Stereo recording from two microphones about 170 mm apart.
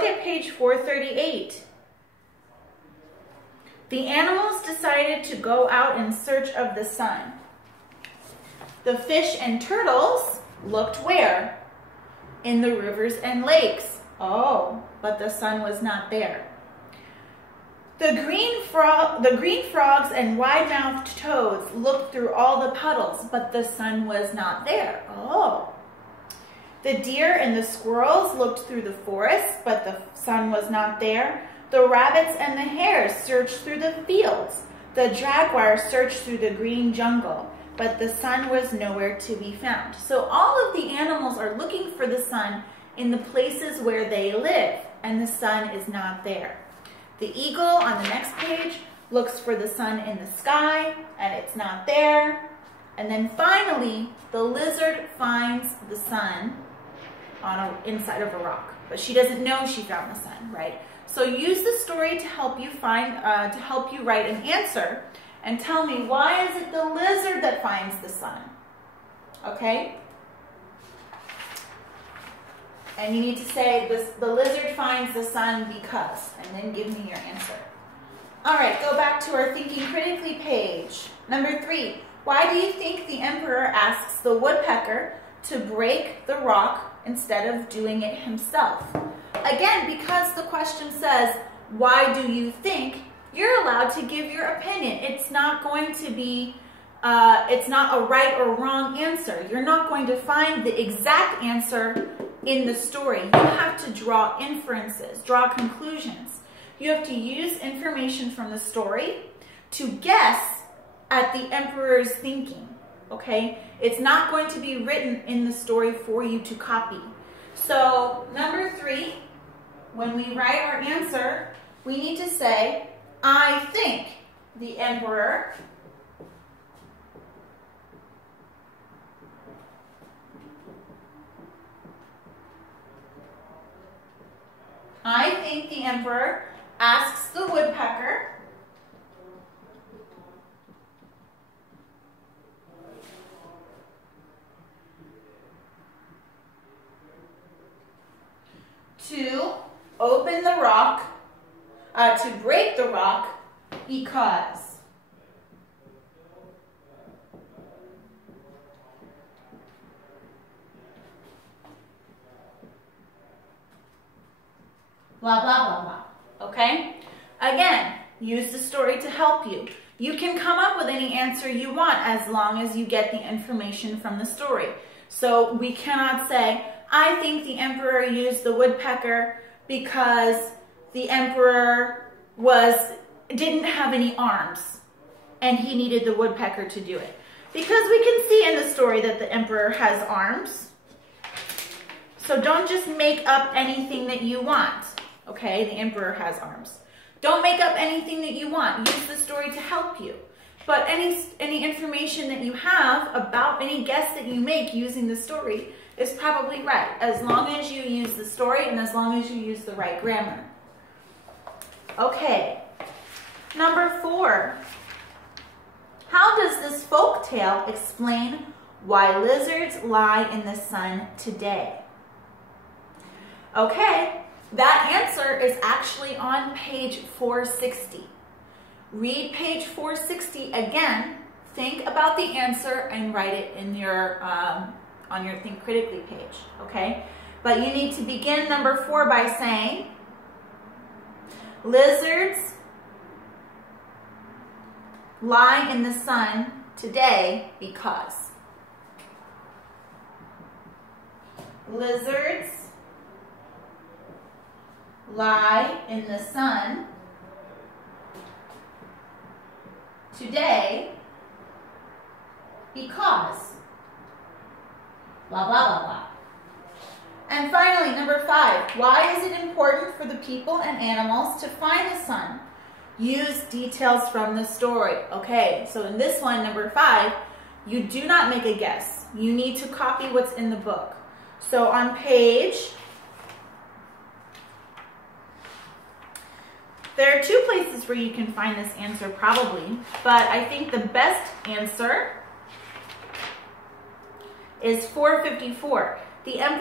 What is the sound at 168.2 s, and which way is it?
A woman's voice, 10° right (ahead or behind).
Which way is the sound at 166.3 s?
5° left (ahead or behind).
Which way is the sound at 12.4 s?
10° right (ahead or behind).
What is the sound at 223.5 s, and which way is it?
A woman's voice, 10° right (ahead or behind).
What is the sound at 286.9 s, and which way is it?
A woman's voice, 10° right (ahead or behind).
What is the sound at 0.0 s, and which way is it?
A woman's voice, 10° right (ahead or behind).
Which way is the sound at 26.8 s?
10° right (ahead or behind).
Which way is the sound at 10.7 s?
10° right (ahead or behind).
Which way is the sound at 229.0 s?
10° right (ahead or behind).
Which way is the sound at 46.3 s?
10° right (ahead or behind).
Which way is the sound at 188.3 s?
10° right (ahead or behind).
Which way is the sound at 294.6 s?
10° right (ahead or behind).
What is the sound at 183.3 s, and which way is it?
A woman's voice, 5° right (ahead or behind).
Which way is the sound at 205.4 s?
10° right (ahead or behind).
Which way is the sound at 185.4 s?
10° right (ahead or behind).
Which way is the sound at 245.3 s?
10° right (ahead or behind).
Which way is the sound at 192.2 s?
10° right (ahead or behind).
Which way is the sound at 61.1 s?
10° right (ahead or behind).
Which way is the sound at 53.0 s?
10° right (ahead or behind).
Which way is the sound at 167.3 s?
10° right (ahead or behind).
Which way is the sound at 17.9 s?
10° right (ahead or behind).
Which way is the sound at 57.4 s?
10° right (ahead or behind).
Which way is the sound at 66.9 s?
15° right (ahead or behind).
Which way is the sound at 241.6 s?
15° right (ahead or behind).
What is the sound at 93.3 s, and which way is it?
A woman's voice, 10° right (ahead or behind).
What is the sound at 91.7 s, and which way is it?
Speech, 10° right (ahead or behind).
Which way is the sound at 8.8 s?
5° right (ahead or behind).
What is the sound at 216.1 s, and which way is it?
A woman's voice, 20° right (ahead or behind).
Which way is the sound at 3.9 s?
10° right (ahead or behind).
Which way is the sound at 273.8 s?
10° right (ahead or behind).